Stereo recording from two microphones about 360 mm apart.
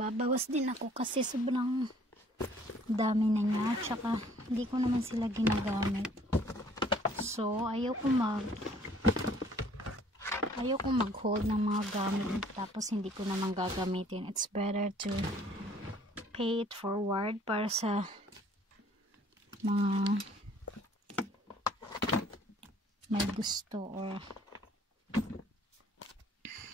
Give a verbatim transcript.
Babawas din ako kasi sobrang dami na niya, tsaka hindi ko naman sila ginagamit. So ayaw ko mag ayaw ko mag hold ng mga gamit tapos hindi ko naman gagamitin. It's better to pay it forward para sa mga may gusto or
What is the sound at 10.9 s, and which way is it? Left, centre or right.
Speech, centre.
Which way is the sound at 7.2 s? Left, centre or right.
Centre.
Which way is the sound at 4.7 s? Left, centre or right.
Centre.